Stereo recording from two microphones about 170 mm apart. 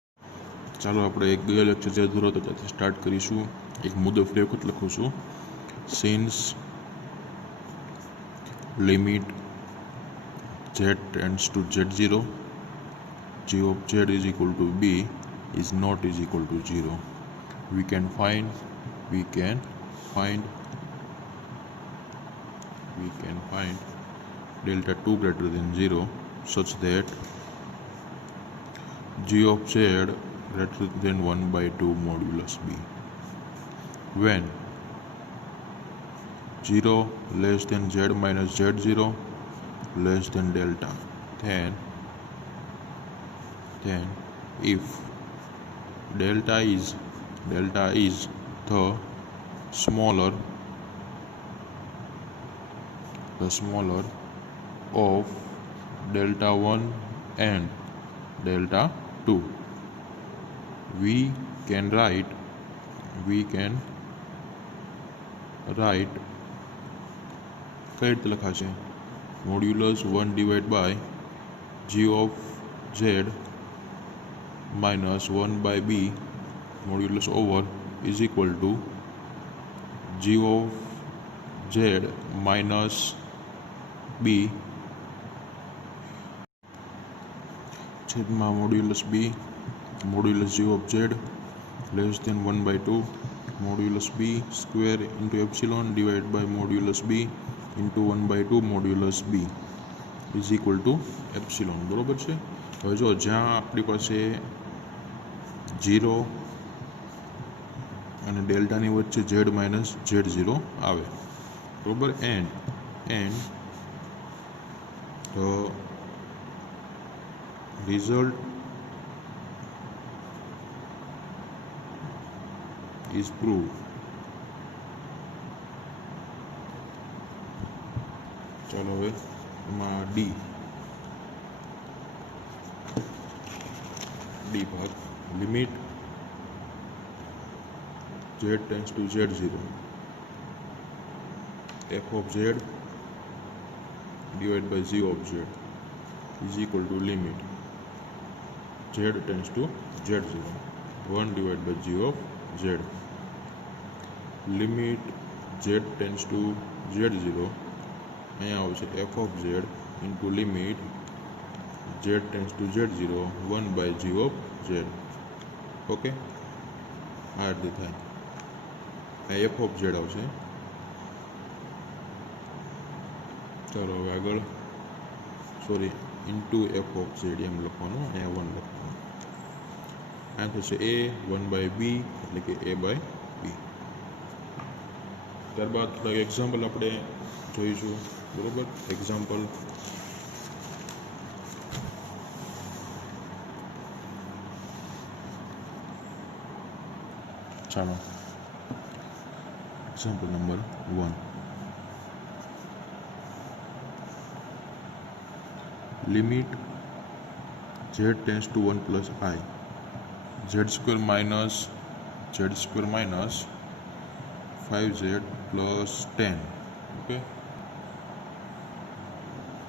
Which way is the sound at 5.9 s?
80° left.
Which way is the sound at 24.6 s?
90° left.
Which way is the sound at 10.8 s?
75° left (ahead or behind).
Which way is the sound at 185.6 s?
55° left (ahead or behind).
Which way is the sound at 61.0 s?
65° left (ahead or behind).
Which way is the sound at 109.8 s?
90° left.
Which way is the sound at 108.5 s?
85° left.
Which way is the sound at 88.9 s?
75° left (ahead or behind).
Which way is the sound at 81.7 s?
55° left (ahead or behind).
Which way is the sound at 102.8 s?
80° left.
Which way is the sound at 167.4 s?
60° left (ahead or behind).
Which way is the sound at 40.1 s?
90° left.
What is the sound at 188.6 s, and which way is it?
Speech, 60° left (ahead or behind).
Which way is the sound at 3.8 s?
90° left.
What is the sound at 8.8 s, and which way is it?
Speech, 80° left.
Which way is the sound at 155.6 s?
60° left (ahead or behind).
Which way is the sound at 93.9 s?
70° left (ahead or behind).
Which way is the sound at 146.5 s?
65° left (ahead or behind).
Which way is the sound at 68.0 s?
60° left (ahead or behind).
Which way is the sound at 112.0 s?
85° left.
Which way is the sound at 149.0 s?
55° left (ahead or behind).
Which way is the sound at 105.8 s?
80° left.